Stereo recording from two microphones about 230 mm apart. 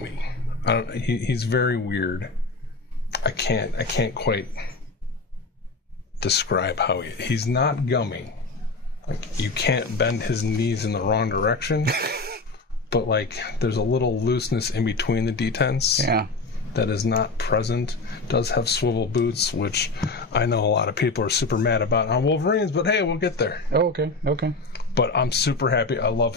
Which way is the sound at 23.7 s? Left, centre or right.
Right.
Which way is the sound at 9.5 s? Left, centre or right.
Left.